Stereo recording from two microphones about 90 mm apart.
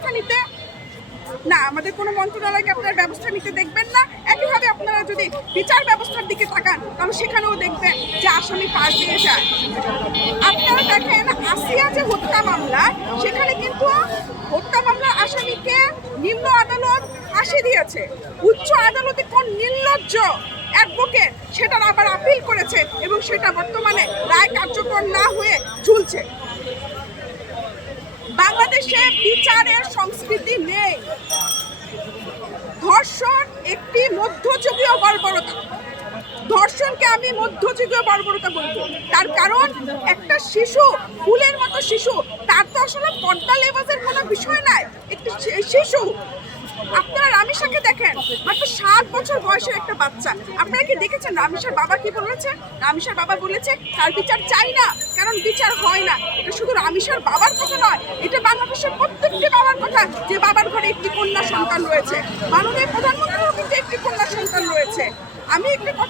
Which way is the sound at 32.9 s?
40° right (ahead or behind).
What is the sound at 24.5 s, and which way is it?
Speech, 35° right (ahead or behind).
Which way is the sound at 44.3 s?
45° right (ahead or behind).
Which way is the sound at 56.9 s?
55° right (ahead or behind).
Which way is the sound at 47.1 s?
45° right (ahead or behind).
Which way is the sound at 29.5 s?
45° right (ahead or behind).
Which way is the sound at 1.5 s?
40° right (ahead or behind).